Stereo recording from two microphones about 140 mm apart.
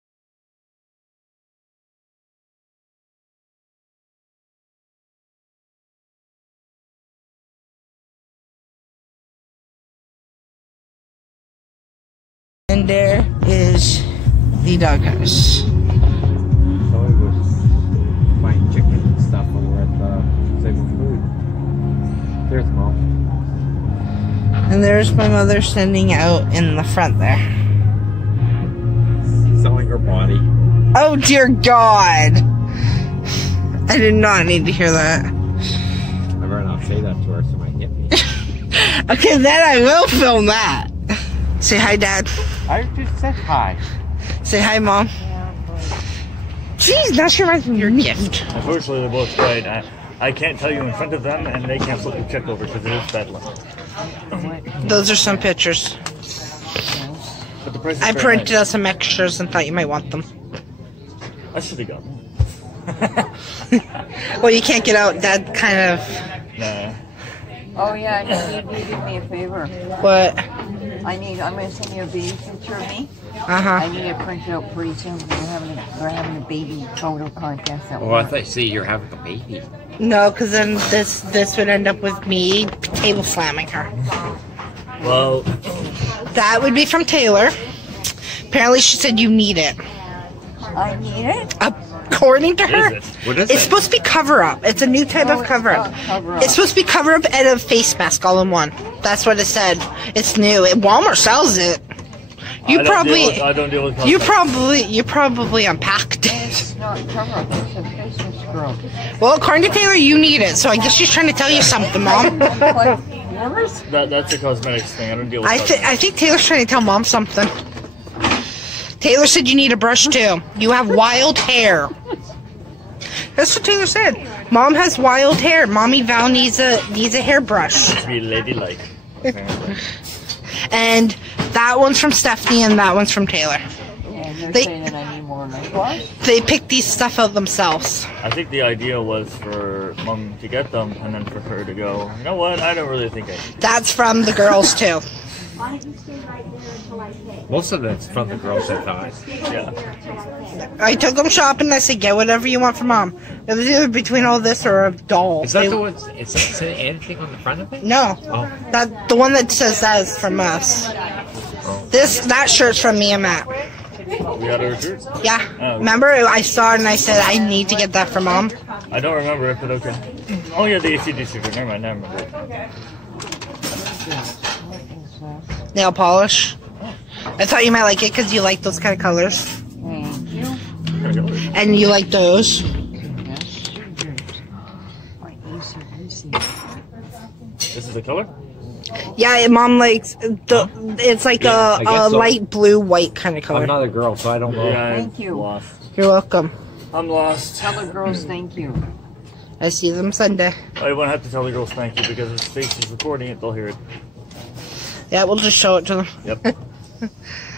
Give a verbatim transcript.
And there is the doghouse. So we go find chicken and stuff over at the Save Food. There's Mom. And there's my mother standing out in the front there. Selling her body. Oh dear God! I did not need to hear that. I better not say that to her, so might hit me. Okay, then I will film that. Say hi, Dad. I just said hi. Say hi, Mom. Jeez, now she reminds me of your gift. Unfortunately, they're both right. I, I can't tell you in front of them, and they can't flip the check over because it is bad luck. Those are some pictures. But the price is I printed nice. out some extras and thought you might want them. I should have got them. Well, you can't get out that kind of... Nah. Oh, yeah, you need to do me a favor. What? I need, I'm going to send you a baby picture of me. Uh-huh. I need it printed out pretty soon because we're having a, we're having a baby photo contest at work. Oh, I thought you said you're having a baby. No, because then this this would end up with me table slamming her. Well... That would be from Taylor. Apparently she said you need it. I need it? According to her, is it? What is it's it? supposed to be cover-up. It's a new type oh, of cover-up. Cover it's supposed to be cover-up and a face mask all in one. That's what it said. It's new. Walmart sells it. You I probably, with, I don't deal with you probably, you probably unpacked it. It's not cover-up. It's a face mask. Well, according to Taylor, you need it. So I guess she's trying to tell you something, Mom. that, that's a cosmetics thing. I don't deal with. I think I think Taylor's trying to tell Mom something. Taylor said you need a brush too. You have wild hair. That's what Taylor said. Mom has wild hair. Mommy Val needs a needs a hairbrush. To be ladylike. And that one's from Stephanie and that one's from Taylor. Yeah, they're they, saying that I need more likewise. They picked these stuff out themselves. I think the idea was for Mom to get them and then for her to go, you know what, I don't really think I need That's from the girls too. Why don't you stay right there until I pay? Most of it's from the girls, I thought. Yeah. I took them shopping and I said, get whatever you want for Mom. It was either between all this or a doll. Is that they, the one? Is it anything on the front of it? No. Oh. That the one that says that is from us. Oh. This that shirt's from me and Matt. We got our shirts? Yeah. Oh. Remember, I saw it and I said I need to get that for Mom. I don't remember it, but okay. Oh yeah, the A C D C shirt. Never mind. I remember it. Nail polish. I thought you might like it because you like those kind of colors. Thank you. And you like those. This is the color? Yeah, Mom likes the. It's like yeah, a, a so. light blue, white kind of color. I'm not a girl, so I don't know. Yeah, thank you. Lost. You're welcome. I'm lost. Tell the girls thank you. I see them Sunday. I won't have to tell the girls thank you because if Stacey's recording it, they'll hear it. Yeah, we'll just show it to them. Yep.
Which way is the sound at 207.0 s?
10° left (ahead or behind).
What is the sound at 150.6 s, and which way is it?
A woman's voice, 10° left (ahead or behind).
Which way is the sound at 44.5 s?
15° right (ahead or behind).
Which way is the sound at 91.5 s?
Centre (ahead or behind).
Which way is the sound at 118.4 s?
5° right (ahead or behind).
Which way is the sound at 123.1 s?
10° left (ahead or behind).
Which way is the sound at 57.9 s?
Centre (ahead or behind).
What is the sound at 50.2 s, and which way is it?
A man's voice, 90° left.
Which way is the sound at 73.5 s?
10° right (ahead or behind).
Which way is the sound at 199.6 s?
30° right (ahead or behind).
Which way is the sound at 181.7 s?
30° right (ahead or behind).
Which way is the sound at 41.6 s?
5° left (ahead or behind).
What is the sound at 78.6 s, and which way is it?
Speech, 90° right.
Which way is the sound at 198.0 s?
Centre (ahead or behind).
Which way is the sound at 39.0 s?
15° left (ahead or behind).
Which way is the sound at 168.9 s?
80° left.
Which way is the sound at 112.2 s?
50° left (ahead or behind).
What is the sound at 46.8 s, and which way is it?
Speech, 20° left (ahead or behind).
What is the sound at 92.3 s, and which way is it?
Speech, 10° right (ahead or behind).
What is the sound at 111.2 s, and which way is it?
A woman's voice, centre (ahead or behind).